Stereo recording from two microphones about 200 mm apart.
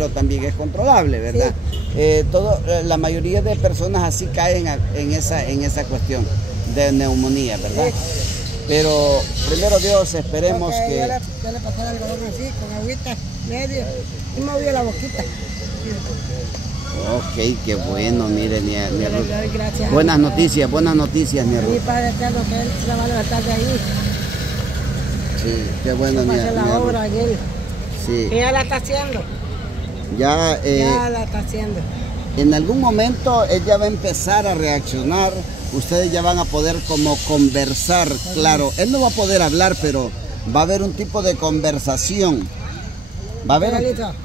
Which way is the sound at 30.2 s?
20° right (ahead or behind).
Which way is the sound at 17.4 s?
20° right (ahead or behind).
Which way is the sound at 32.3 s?
25° right (ahead or behind).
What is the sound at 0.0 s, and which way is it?
Speech, 35° right (ahead or behind).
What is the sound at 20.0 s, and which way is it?
Speech, 20° right (ahead or behind).